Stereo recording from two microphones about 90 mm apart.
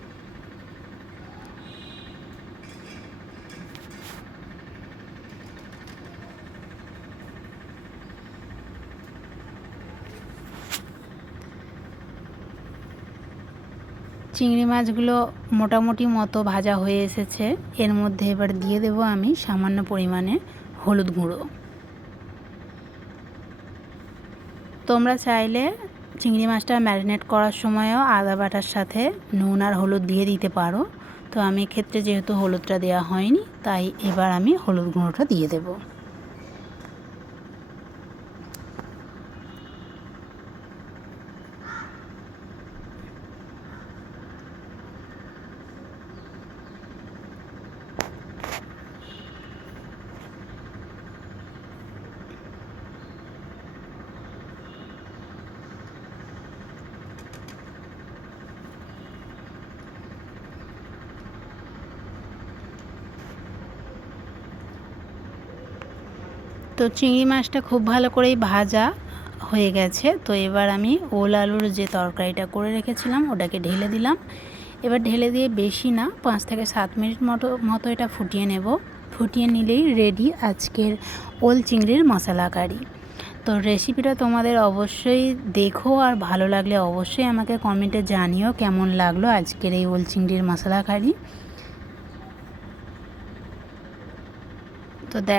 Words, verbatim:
চিংড়ি মাছগুলো মোটামুটি মতো ভাজা হয়ে এসেছে। এর মধ্যে এবার দিয়ে দেব আমি সামান্য পরিমাণে হলুদ গুঁড়ো। তোমরা চাইলে চিংড়ি মাছটা ম্যারিনেট করার সময়ও আদা বাটার সাথে নুন আর হলুদ দিয়ে দিতে পারো। তো আমি এক্ষেত্রে যেহেতু হলুদটা দেওয়া হয়নি, তাই এবার আমি হলুদ গুঁড়োটা দিয়ে দেব। তো চিংড়ি মাছটা খুব ভালো করেই ভাজা হয়ে গেছে। তো এবার আমি ওল আলুর যে তরকারিটা করে রেখেছিলাম ওটাকে ঢেলে দিলাম। এবার ঢেলে দিয়ে বেশি না পাঁচ থেকে সাত মিনিট মতো মতো এটা ফুটিয়ে নেব। ফুটিয়ে নিলেই রেডি আজকের ওল চিংড়ির মশলা কারি। তো রেসিপিটা তোমাদের অবশ্যই দেখো, আর ভালো লাগলে অবশ্যই আমাকে কমেন্টে জানিও কেমন লাগলো আজকের এই ওল চিংড়ির মশলা কারি। তো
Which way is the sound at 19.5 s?
15° right (ahead or behind).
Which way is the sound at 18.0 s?
35° right (ahead or behind).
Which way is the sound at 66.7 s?
15° right (ahead or behind).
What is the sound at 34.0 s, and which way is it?
Speech, 20° right (ahead or behind).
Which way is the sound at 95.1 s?
10° right (ahead or behind).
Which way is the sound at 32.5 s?
15° left (ahead or behind).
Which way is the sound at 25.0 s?
20° right (ahead or behind).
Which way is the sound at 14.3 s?
10° right (ahead or behind).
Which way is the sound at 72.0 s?
25° right (ahead or behind).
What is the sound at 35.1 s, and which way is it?
Speech, 35° right (ahead or behind).